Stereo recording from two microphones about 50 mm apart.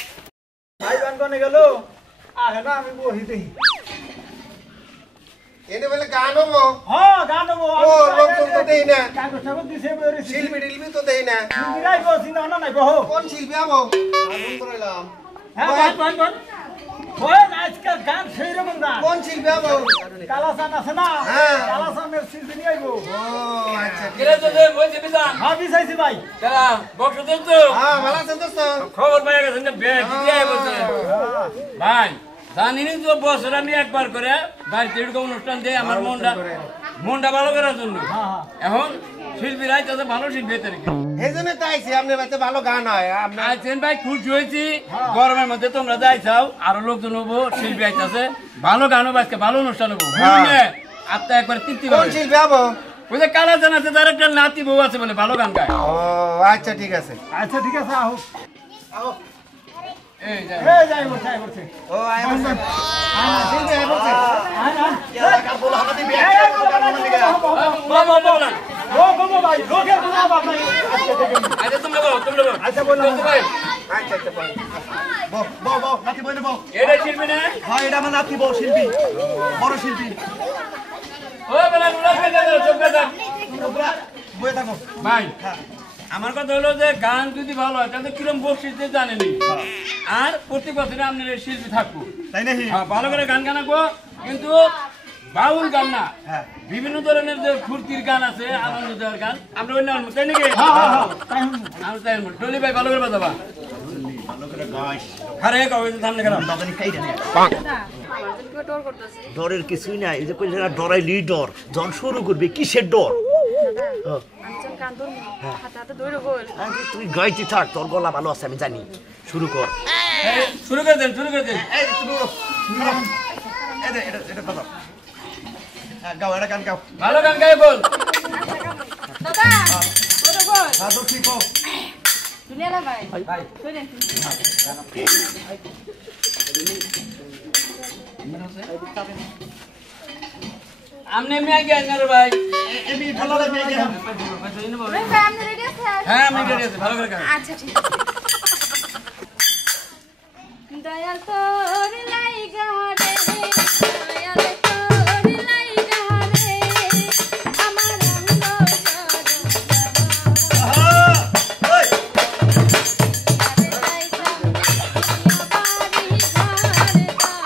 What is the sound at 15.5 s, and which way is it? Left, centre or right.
Speech, centre.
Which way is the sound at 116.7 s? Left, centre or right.
Centre.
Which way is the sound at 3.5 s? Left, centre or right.
Centre.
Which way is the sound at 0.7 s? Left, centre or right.
Centre.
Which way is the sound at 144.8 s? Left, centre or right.
Centre.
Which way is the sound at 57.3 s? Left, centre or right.
Centre.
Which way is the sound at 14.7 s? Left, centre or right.
Centre.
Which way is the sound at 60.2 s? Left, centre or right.
Centre.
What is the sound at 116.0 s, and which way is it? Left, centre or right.
A man's voice, centre.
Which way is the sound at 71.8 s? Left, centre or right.
Centre.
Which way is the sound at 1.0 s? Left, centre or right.
Centre.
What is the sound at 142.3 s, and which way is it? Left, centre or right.
Speech, centre.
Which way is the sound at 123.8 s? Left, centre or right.
Centre.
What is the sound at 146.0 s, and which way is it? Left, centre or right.
A man's voice, centre.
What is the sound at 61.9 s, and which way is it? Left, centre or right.
A man's voice, centre.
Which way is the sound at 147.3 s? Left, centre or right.
Centre.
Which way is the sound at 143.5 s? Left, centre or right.
Centre.